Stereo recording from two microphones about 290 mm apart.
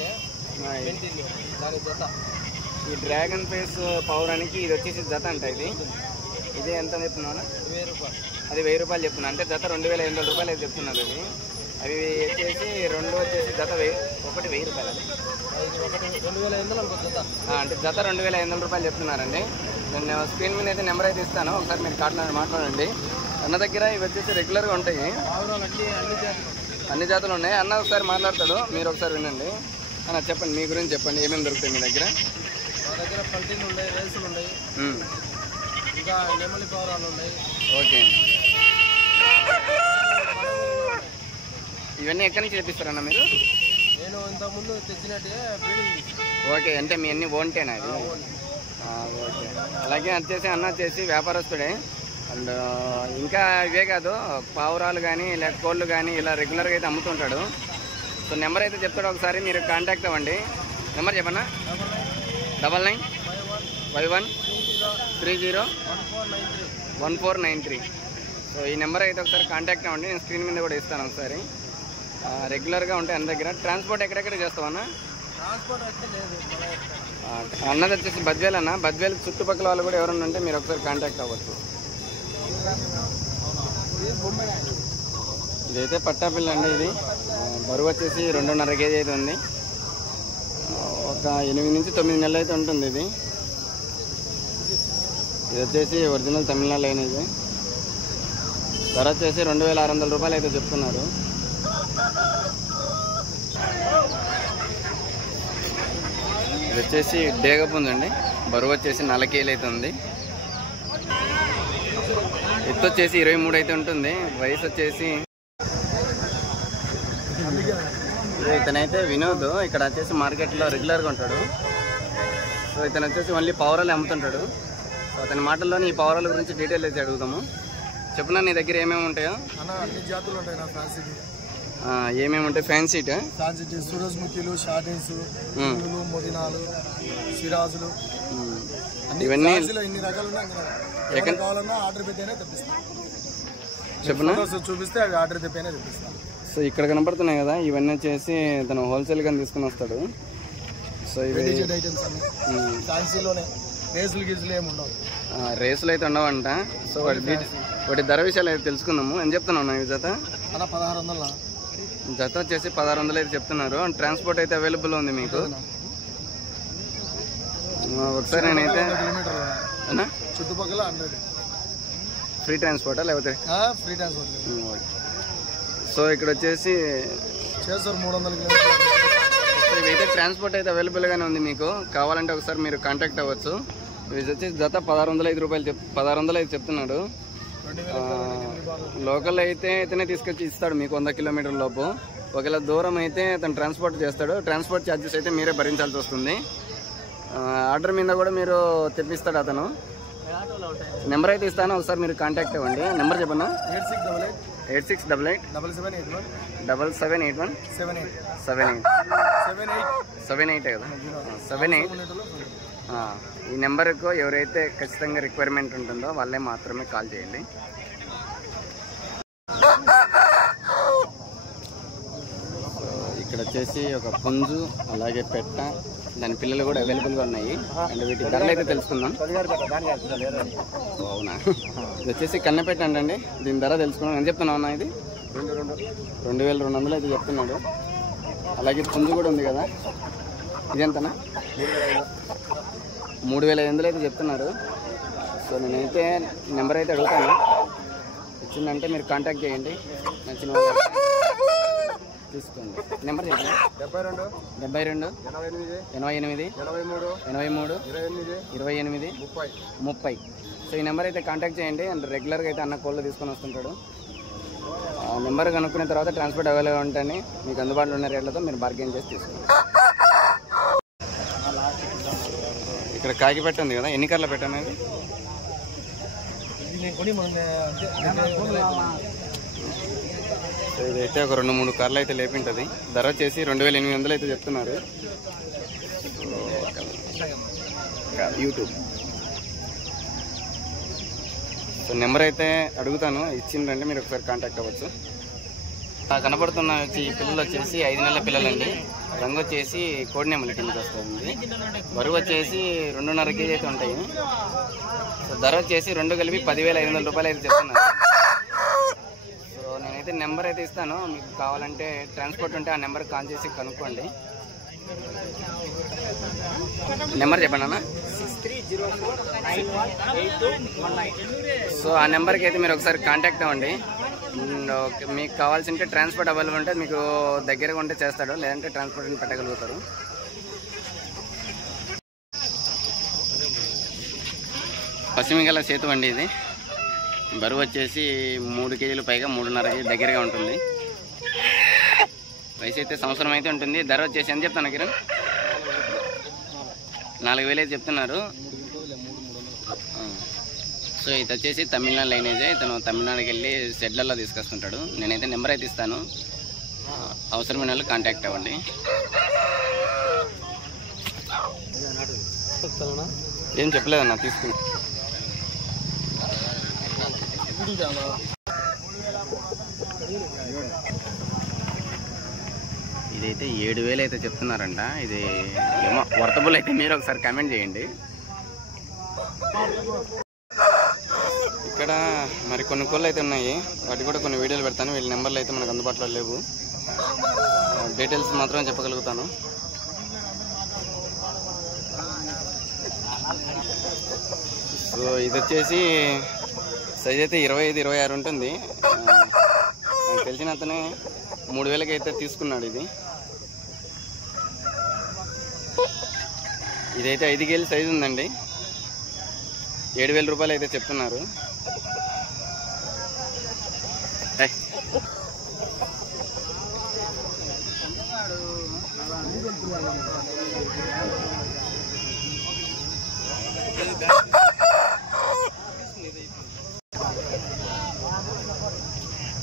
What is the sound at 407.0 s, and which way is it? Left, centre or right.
Speech, centre.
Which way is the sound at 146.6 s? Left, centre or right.
Centre.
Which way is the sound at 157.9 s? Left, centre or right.
Centre.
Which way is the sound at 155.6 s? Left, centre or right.
Centre.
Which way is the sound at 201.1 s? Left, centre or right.
Centre.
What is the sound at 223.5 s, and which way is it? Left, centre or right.
Speech, centre.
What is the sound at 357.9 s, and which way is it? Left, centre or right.
Speech, centre.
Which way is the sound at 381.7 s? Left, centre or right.
Centre.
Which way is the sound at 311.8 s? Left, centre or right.
Centre.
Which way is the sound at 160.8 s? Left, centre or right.
Centre.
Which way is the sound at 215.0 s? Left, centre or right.
Centre.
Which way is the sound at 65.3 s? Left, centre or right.
Centre.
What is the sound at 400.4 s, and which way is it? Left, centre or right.
Speech, centre.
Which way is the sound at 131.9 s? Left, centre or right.
Centre.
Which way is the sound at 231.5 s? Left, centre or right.
Centre.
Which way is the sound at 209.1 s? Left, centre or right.
Centre.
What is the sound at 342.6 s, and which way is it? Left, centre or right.
Speech, centre.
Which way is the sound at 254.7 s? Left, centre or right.
Centre.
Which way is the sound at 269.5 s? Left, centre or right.
Centre.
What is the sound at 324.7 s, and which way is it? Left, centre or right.
Speech, centre.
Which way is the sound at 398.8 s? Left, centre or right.
Left.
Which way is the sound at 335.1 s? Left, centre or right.
Centre.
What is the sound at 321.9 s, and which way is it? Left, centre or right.
Speech, centre.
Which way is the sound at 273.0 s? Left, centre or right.
Centre.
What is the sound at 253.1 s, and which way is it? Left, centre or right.
Speech, centre.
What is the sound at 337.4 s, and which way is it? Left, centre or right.
Speech, centre.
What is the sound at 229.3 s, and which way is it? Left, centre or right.
Speech, centre.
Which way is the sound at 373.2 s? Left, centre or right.
Centre.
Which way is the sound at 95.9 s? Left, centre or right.
Centre.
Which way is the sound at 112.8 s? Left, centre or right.
Centre.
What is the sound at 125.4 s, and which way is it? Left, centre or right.
Speech, centre.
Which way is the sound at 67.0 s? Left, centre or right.
Centre.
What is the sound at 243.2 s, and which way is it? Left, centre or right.
Speech, centre.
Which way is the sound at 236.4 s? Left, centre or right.
Centre.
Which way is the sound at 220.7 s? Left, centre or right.
Left.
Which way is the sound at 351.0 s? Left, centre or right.
Centre.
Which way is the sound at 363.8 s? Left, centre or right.
Centre.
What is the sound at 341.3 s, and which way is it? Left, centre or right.
Wild animals, centre.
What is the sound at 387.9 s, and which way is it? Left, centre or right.
Speech, centre.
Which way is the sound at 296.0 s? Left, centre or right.
Centre.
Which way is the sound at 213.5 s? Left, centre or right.
Centre.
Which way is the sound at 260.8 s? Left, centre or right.
Centre.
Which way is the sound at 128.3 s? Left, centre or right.
Centre.